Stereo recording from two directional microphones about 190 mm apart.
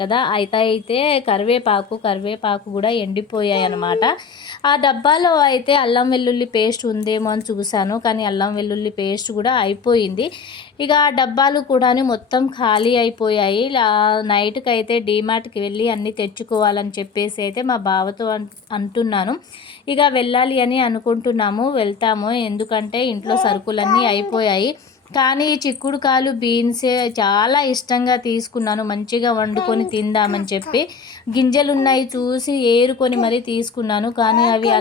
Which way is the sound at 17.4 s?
20° left (ahead or behind).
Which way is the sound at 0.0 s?
25° left (ahead or behind).